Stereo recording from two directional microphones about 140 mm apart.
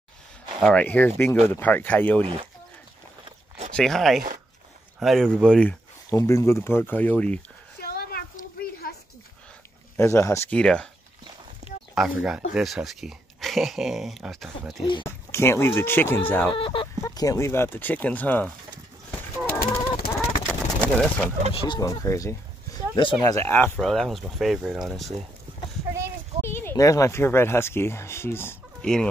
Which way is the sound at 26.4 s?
15° left (ahead or behind).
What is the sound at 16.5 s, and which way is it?
Speech, 40° left (ahead or behind).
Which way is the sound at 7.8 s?
90° left.